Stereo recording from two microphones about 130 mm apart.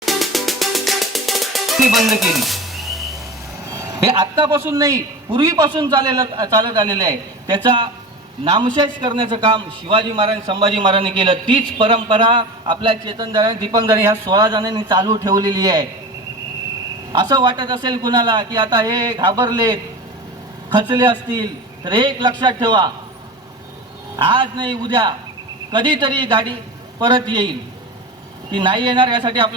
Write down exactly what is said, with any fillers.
बंद केली. हे आत्तापासून नाही, पूर्वीपासून चालेलं चालत आलेलं आहे. त्याचा नामशेष करण्याचं काम शिवाजी महाराज संभाजी महाराजांनी केलं. तीच परंपरा आपल्या चेतनदारांनी दीपकदारांनी ह्या सोळा जणांनी चालू ठेवलेली आहे. असं वाटत असेल कुणाला की आता हे घाबरलेत, खचले असतील, तर एक लक्षात ठेवा, आज नाही उद्या कधीतरी गाडी परत येईल. ती नाही येणार यासाठी आपला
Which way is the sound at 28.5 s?
40° right (ahead or behind).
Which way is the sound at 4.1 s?
35° right (ahead or behind).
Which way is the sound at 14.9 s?
30° right (ahead or behind).